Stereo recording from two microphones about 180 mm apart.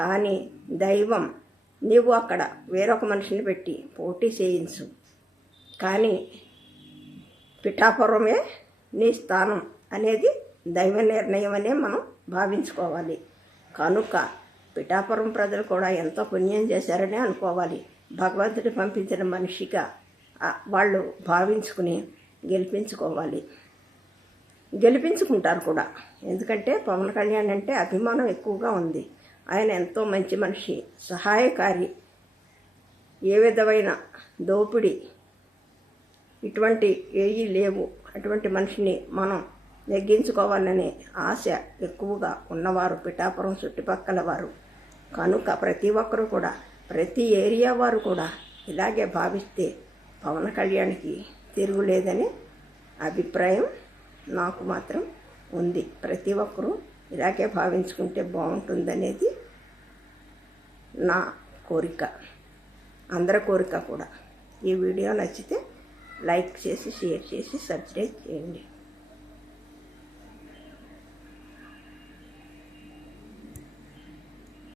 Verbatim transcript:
కానీ దైవం నీవు అక్కడ వేరొక మనిషిని పెట్టి పోటీ చేయించు, కానీ పిఠాపురమే నీ స్థానం అనేది దైవ నిర్ణయం అనే మనం భావించుకోవాలి. కనుక పిఠాపురం ప్రజలు కూడా ఎంతో పుణ్యం చేశారని అనుకోవాలి. భగవంతుడు పంపించిన మనిషిగా వాళ్ళు భావించుకుని గెలిపించుకోవాలి. గెలిపించుకుంటారు కూడా. ఎందుకంటే పవన్ కళ్యాణ్ అంటే అభిమానం ఎక్కువగా ఉంది. ఆయన ఎంతో మంచి మనిషి, సహాయకారి. ఏ విధమైన దోపిడీ ఇటువంటి ఏవి లేవు. అటువంటి మనిషిని మనం నెగ్గించుకోవాలనే ఆశ ఎక్కువగా ఉన్నవారు పిఠాపురం చుట్టుపక్కల వారు. కనుక ప్రతి ఒక్కరూ కూడా, ప్రతి ఏరియా వారు కూడా ఇలాగే భావిస్తే పవన్ కళ్యాణ్కి తిరుగులేదని అభిప్రాయం నాకు మాత్రం ఉంది. ప్రతి ఒక్కరూ ఇలాగే భావించుకుంటే బాగుంటుందనేది నా కోరిక, అందరి కోరిక కూడా. ఈ వీడియో నచ్చితే లైక్ చేసి, షేర్ చేసి, సబ్స్క్రైబ్ చేయండి.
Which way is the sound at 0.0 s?
10° right (ahead or behind).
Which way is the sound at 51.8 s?
15° right (ahead or behind).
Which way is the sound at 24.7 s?
10° right (ahead or behind).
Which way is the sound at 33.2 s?
10° right (ahead or behind).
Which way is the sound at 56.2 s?
10° right (ahead or behind).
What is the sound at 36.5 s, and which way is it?
Speech, 10° right (ahead or behind).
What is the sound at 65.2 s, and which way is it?
Speech, centre (ahead or behind).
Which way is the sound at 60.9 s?
10° right (ahead or behind).